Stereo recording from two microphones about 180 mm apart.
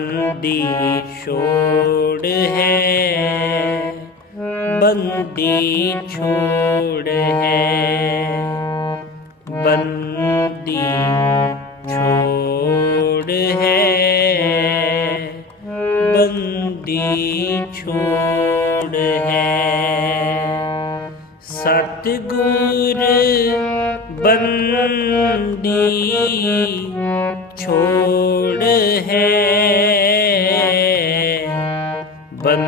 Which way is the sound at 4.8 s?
55° left (ahead or behind).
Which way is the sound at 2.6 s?
55° left (ahead or behind).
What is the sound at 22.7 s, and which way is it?
Mantra, 55° left (ahead or behind).